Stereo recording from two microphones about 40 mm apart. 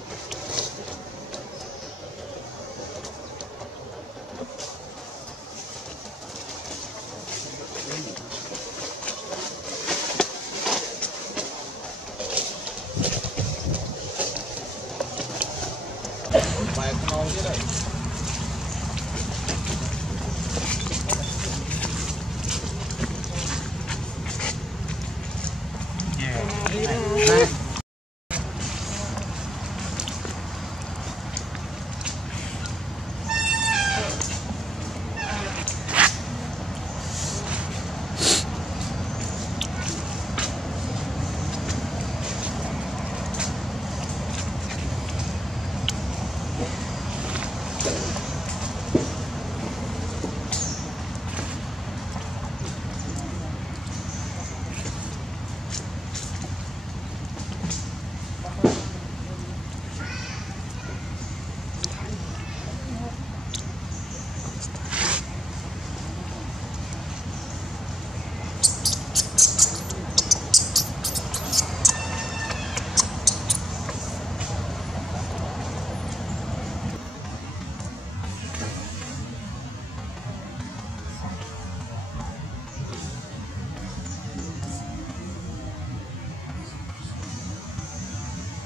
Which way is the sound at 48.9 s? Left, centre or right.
Centre.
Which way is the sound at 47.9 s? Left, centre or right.
Centre.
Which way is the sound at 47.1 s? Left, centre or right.
Right.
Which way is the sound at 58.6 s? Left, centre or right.
Centre.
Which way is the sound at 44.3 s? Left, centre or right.
Centre.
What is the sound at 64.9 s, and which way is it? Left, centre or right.
Zipper, right.